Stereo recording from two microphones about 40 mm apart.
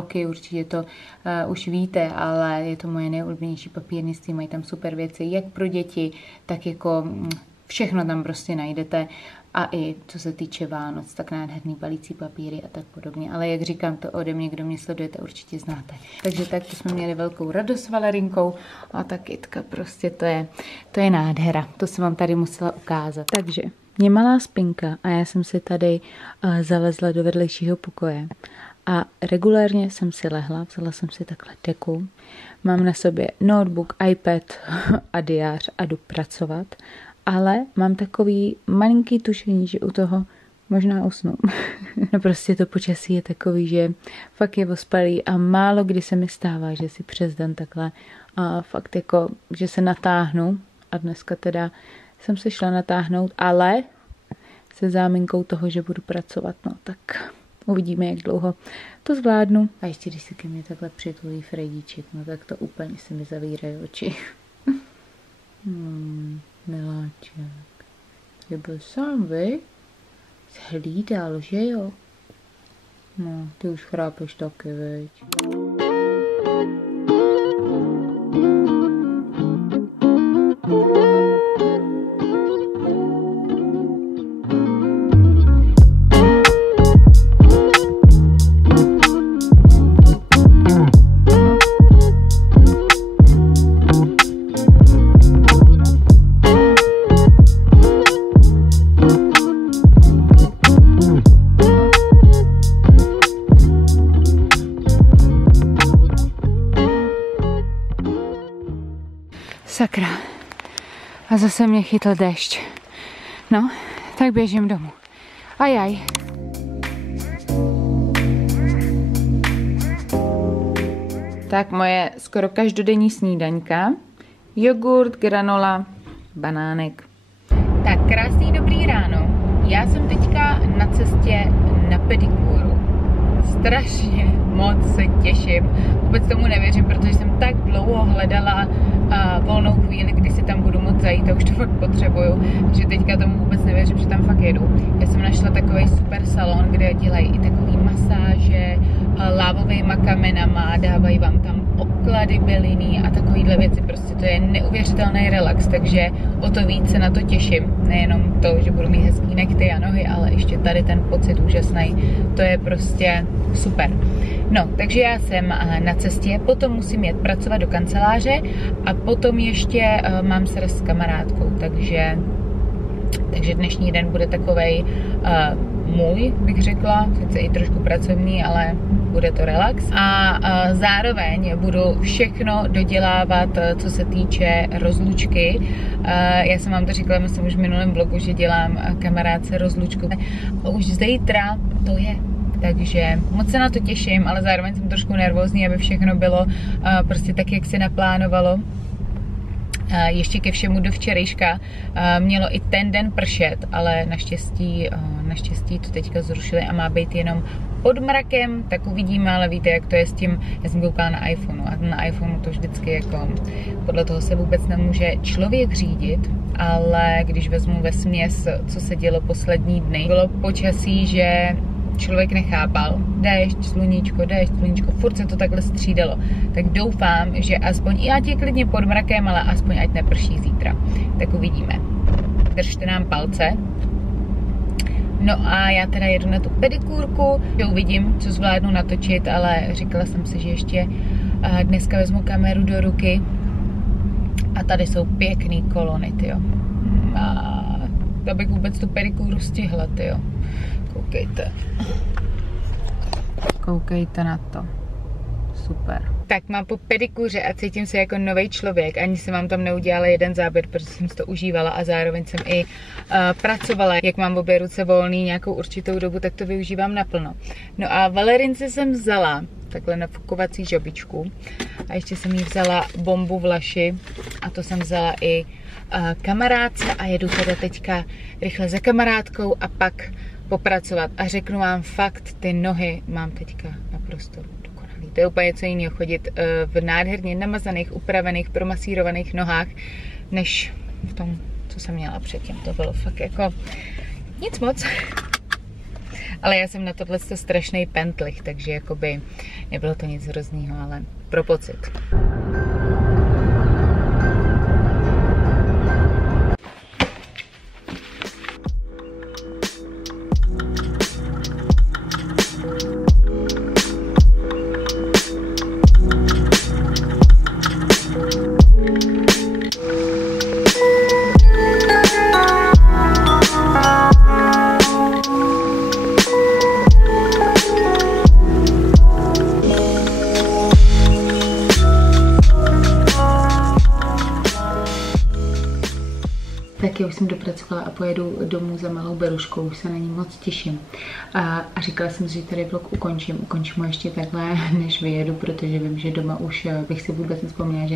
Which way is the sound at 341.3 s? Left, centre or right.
Centre.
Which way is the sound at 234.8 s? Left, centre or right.
Centre.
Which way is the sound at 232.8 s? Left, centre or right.
Centre.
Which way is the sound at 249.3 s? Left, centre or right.
Centre.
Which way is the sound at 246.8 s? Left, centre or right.
Centre.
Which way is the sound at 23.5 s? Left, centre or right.
Left.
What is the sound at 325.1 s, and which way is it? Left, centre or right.
Music, centre.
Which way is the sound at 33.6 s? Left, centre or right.
Centre.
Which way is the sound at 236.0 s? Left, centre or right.
Centre.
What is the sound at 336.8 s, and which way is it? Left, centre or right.
Speech, centre.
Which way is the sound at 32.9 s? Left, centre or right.
Centre.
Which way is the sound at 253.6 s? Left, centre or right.
Centre.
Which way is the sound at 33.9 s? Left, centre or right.
Left.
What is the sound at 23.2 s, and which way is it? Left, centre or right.
Speech, centre.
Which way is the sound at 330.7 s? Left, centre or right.
Centre.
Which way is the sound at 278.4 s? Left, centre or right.
Centre.